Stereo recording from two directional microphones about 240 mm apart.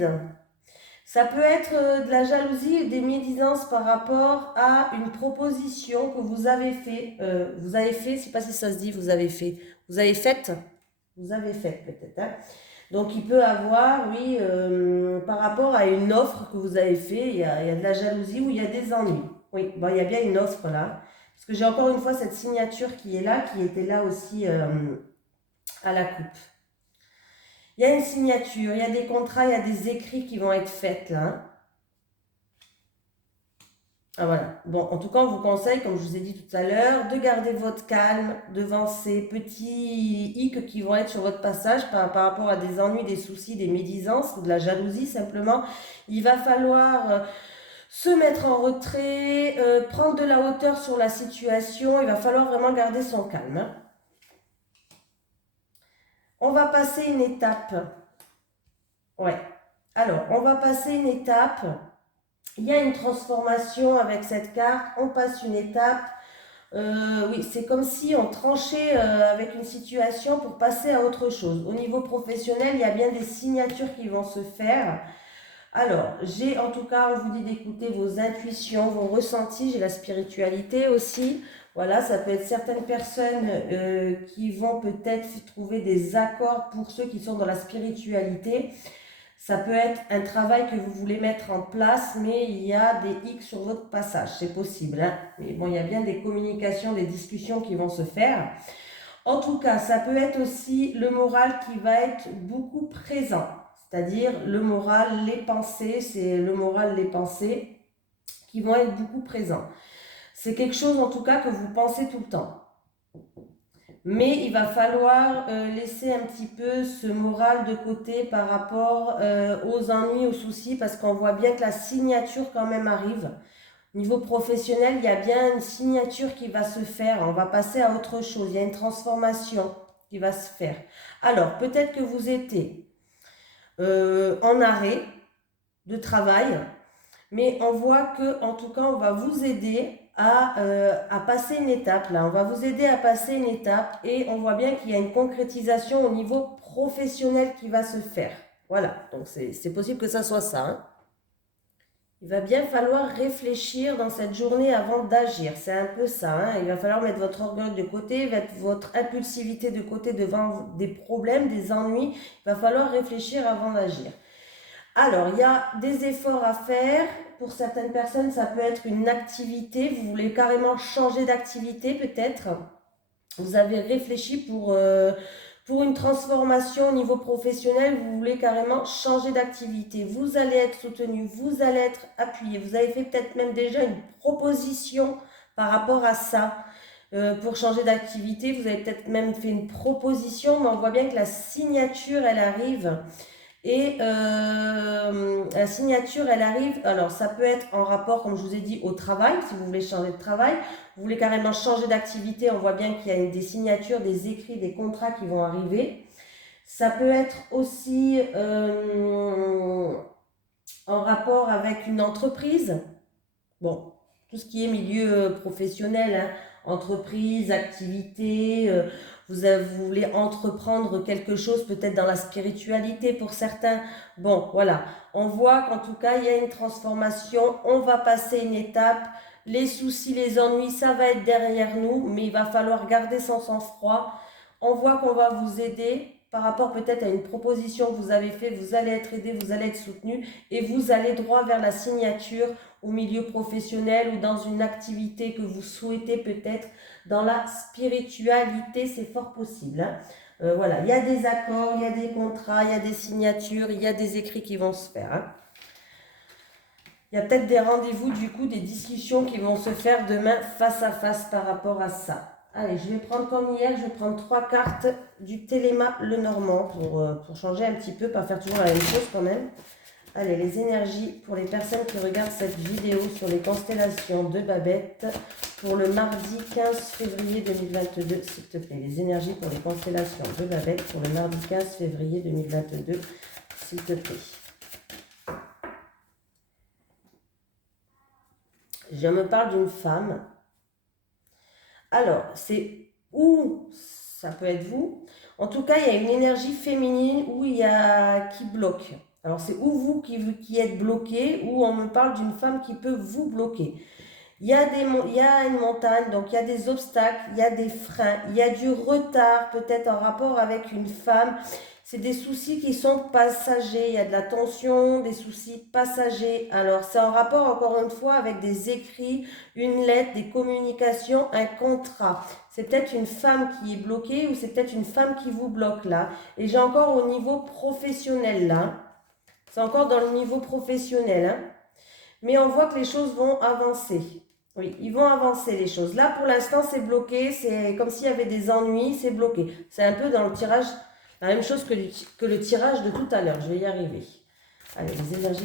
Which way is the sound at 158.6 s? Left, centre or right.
Left.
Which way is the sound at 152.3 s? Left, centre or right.
Left.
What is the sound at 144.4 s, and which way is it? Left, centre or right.
Speech, left.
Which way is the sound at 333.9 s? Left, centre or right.
Left.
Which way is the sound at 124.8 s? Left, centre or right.
Left.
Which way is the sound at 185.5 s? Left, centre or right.
Left.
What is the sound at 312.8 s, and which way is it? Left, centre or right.
Speech, left.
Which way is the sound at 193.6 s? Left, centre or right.
Left.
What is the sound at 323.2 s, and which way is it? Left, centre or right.
A woman's voice, left.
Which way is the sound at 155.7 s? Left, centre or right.
Left.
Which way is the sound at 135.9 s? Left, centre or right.
Left.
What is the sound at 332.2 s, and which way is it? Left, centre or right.
A woman's voice, left.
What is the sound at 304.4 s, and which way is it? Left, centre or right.
Speech, left.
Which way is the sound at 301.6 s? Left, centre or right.
Left.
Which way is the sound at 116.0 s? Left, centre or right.
Left.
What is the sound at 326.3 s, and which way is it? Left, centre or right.
A woman's voice, left.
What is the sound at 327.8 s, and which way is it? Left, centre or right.
A woman's voice, left.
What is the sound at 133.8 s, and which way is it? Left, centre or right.
Speech, left.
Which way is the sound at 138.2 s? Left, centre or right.
Left.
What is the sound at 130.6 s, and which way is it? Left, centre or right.
Speech, left.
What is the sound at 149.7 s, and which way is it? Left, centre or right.
Speech, left.